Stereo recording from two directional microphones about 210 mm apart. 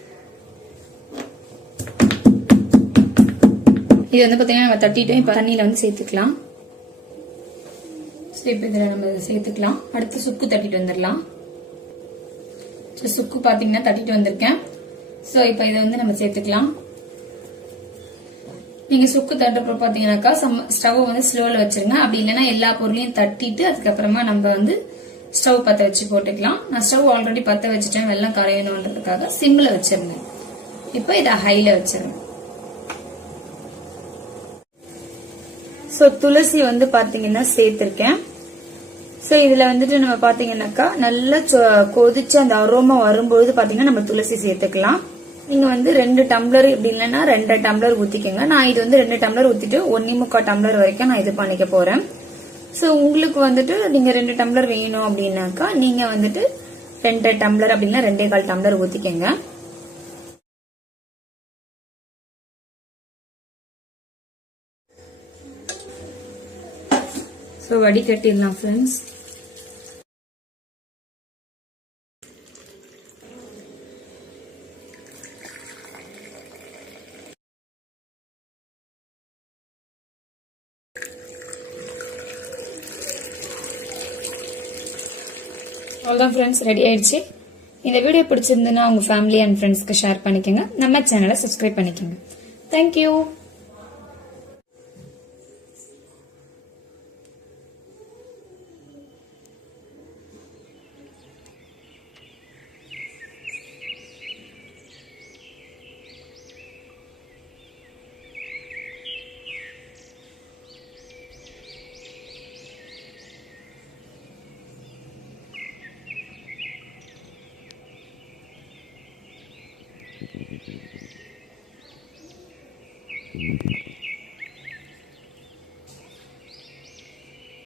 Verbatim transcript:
இது வந்து பாத்தீங்கன்னா நம்ம தட்டிட்டோம். இப்ப தண்ணியில வந்து சேர்த்துக்கலாம். இப்ப இதுல நம்ம சேர்த்துக்கலாம். அடுத்து சுக்கு தட்டிட்டு வந்துடலாம். சுக்கு பாத்தீங்கன்னா தட்டிட்டு வந்திருக்கேன். சோ இப்ப இதை வந்து நம்ம சேர்த்துக்கலாம். நீங்க சுக்கு தட்டுறப்ப பாத்தீங்கன்னாக்கா ஸ்டவ் வந்து ஸ்லோல வச்சிருங்க. அப்படி இல்லைன்னா எல்லா பொருளையும் தட்டிட்டு அதுக்கப்புறமா நம்ம வந்து ஸ்டவ் பத்த வச்சு போட்டுக்கலாம். நான் ஸ்டவ் ஆல்ரெடி பத்த வச்சுட்டேன் வெள்ளம் கரையணும்ன்றதுக்காக சிம்ல வச்சிருந்தேன். இப்ப இதை ஹைல வச்சிருங்க. சோ துளசி வந்து பாத்தீங்கன்னா சேர்த்திருக்கேன். சோ இதுல வந்துட்டு நம்ம பாத்தீங்கன்னாக்கா நல்லா கொதிச்சு அந்த அரோமா வரும்போது பாத்தீங்கன்னா நம்ம துளசி சேர்த்துக்கலாம். நீங்க வந்து ரெண்டு டம்ளர் இப்படி இல்லைன்னா ரெண்டரை டம்ளர் ஊத்திக்கோங்க. நான் இது வந்து ரெண்டு டம்ளர் ஊத்திட்டு ஒன்னே முக்கால் டம்ளர் வரைக்கும் நான் இது பண்ணிக்க போறேன். சோ உங்களுக்கு வந்துட்டு நீங்க ரெண்டு டம்ளர் வேணும் அப்படின்னாக்கா நீங்க வந்துட்டு ரெண்டரை டம்ளர் அப்படின்னா ரெண்டே கால் டம்ளர் ஊத்திக்கோங்க. So வடிகட்டிடலாம் friends. அவ்வளவுதான் ஃப்ரெண்ட்ஸ், ரெடி ஆயிடுச்சு. இந்த வீடியோ பிடிச்சிருந்ததுன்னா உங்க ஃபேமிலி அண்ட் ஃப்ரெண்ட்ஸ்க்கு ஷேர் பண்ணிக்கோங்க. நம்ம சேனலை சப்ஸ்கிரைப் பண்ணிக்கோங்க. தேங்க்யூ.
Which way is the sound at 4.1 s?
45° right (ahead or behind).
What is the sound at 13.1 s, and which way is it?
A woman's voice, 50° left (ahead or behind).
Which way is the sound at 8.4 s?
50° left (ahead or behind).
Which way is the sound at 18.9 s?
50° left (ahead or behind).